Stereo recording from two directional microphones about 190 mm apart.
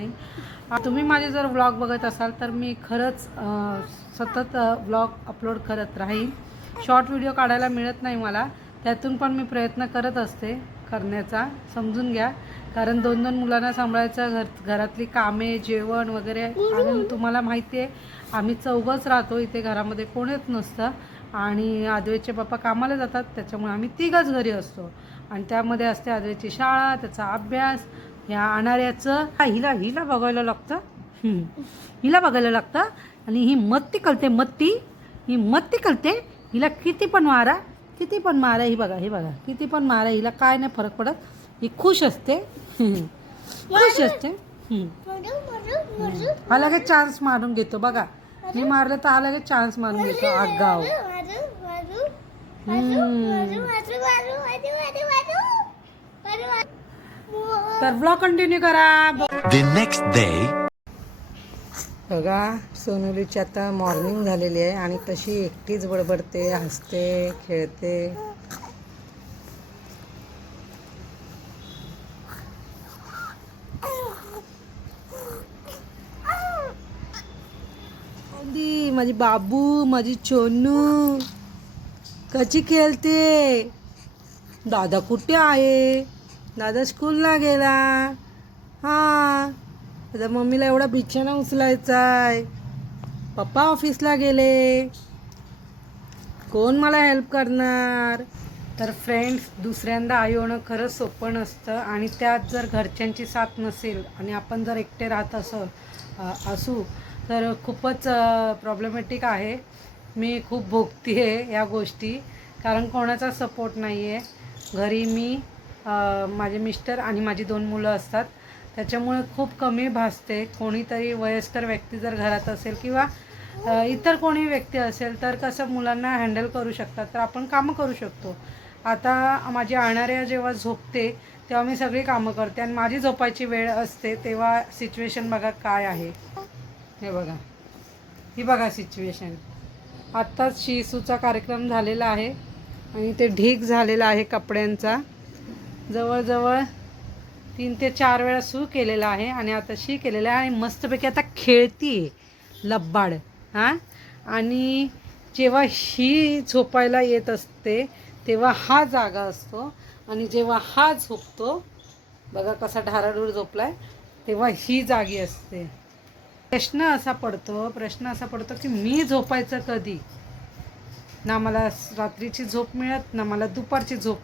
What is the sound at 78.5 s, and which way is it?
Speech, 25° right (ahead or behind).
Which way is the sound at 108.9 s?
5° right (ahead or behind).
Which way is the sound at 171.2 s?
Centre (ahead or behind).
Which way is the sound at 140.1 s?
15° right (ahead or behind).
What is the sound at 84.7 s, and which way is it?
Speech, 20° right (ahead or behind).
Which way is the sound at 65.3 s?
10° right (ahead or behind).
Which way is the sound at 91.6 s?
20° right (ahead or behind).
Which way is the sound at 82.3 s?
20° right (ahead or behind).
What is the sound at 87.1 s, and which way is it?
Speech, 20° right (ahead or behind).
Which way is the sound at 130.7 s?
5° right (ahead or behind).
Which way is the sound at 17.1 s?
5° right (ahead or behind).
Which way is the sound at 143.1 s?
25° right (ahead or behind).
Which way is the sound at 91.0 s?
35° right (ahead or behind).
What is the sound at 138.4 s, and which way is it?
A woman's voice, 5° left (ahead or behind).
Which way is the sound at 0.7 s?
5° right (ahead or behind).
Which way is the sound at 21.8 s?
5° right (ahead or behind).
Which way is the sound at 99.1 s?
5° right (ahead or behind).